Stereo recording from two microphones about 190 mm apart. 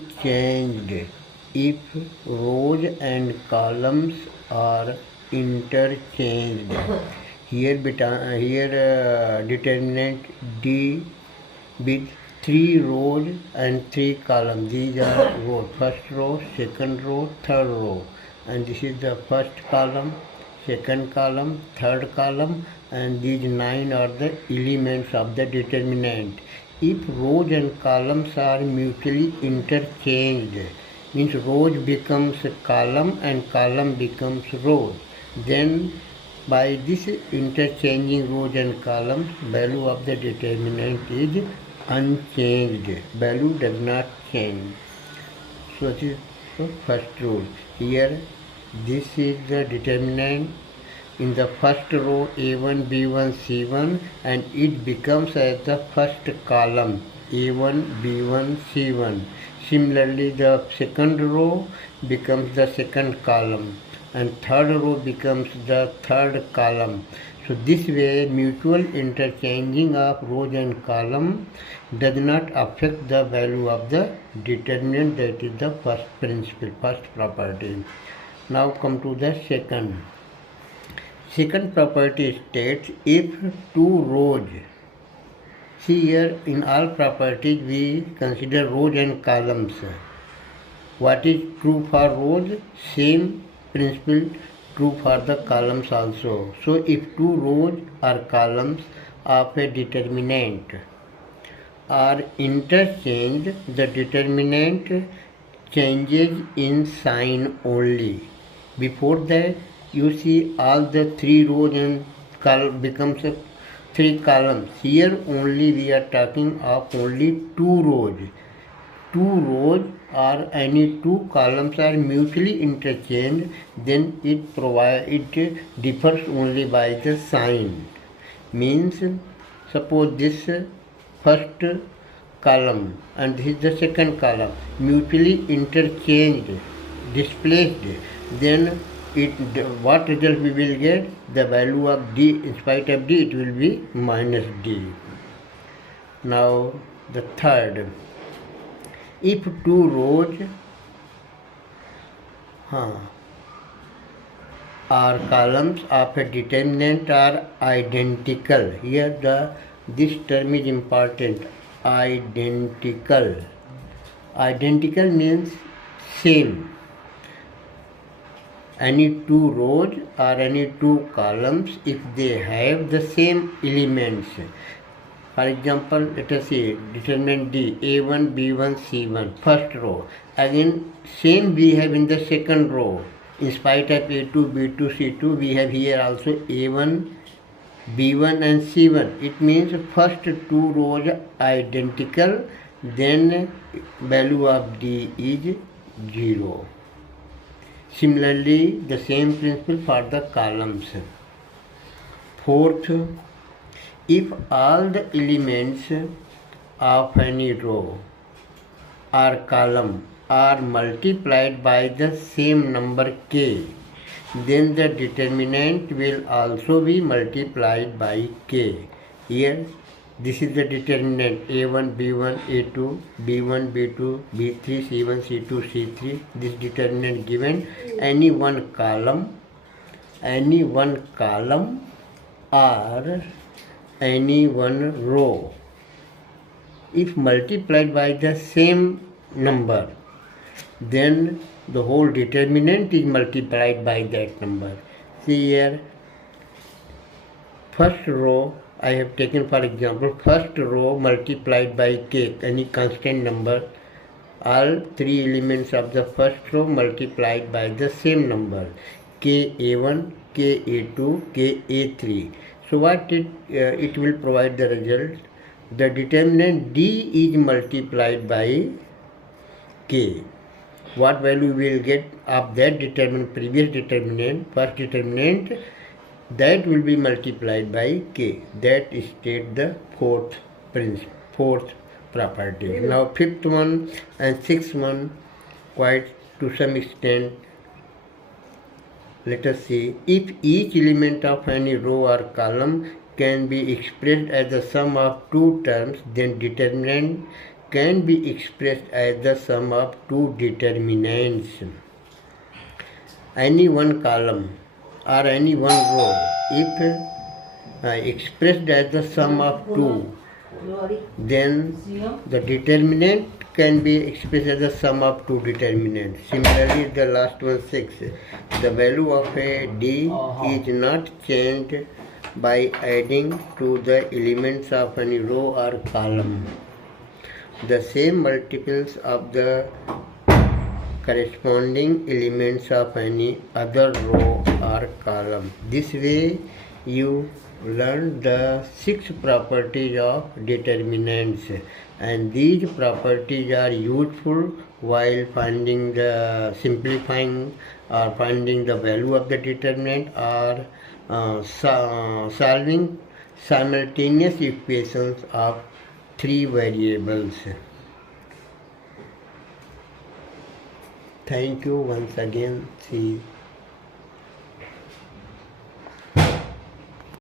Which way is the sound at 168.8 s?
65° left (ahead or behind).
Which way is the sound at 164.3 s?
55° left (ahead or behind).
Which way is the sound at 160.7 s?
60° left (ahead or behind).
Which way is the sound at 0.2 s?
55° left (ahead or behind).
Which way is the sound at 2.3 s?
55° left (ahead or behind).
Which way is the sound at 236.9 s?
60° left (ahead or behind).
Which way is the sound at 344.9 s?
65° left (ahead or behind).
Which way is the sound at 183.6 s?
60° left (ahead or behind).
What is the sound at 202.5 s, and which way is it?
Speech, 65° left (ahead or behind).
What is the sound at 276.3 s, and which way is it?
Speech, 60° left (ahead or behind).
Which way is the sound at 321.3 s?
65° left (ahead or behind).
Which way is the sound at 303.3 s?
60° left (ahead or behind).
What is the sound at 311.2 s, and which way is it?
Speech, 60° left (ahead or behind).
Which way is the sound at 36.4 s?
55° left (ahead or behind).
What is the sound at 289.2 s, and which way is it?
Speech, 65° left (ahead or behind).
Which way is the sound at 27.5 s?
60° left (ahead or behind).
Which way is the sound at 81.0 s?
60° left (ahead or behind).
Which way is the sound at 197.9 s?
60° left (ahead or behind).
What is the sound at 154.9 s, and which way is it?
Speech, 65° left (ahead or behind).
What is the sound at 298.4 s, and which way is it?
Speech, 65° left (ahead or behind).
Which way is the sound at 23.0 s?
60° left (ahead or behind).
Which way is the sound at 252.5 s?
65° left (ahead or behind).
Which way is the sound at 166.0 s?
55° left (ahead or behind).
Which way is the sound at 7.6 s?
60° left (ahead or behind).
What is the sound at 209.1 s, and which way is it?
Speech, 65° left (ahead or behind).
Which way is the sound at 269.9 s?
65° left (ahead or behind).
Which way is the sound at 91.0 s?
60° left (ahead or behind).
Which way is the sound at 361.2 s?
55° left (ahead or behind).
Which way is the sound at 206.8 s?
65° left (ahead or behind).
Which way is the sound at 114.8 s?
60° left (ahead or behind).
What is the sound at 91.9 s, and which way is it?
Speech, 60° left (ahead or behind).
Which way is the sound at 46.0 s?
60° left (ahead or behind).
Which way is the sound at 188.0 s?
60° left (ahead or behind).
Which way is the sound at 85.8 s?
60° left (ahead or behind).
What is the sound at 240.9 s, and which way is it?
Speech, 60° left (ahead or behind).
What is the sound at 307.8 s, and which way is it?
Speech, 65° left (ahead or behind).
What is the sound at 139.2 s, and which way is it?
Speech, 60° left (ahead or behind).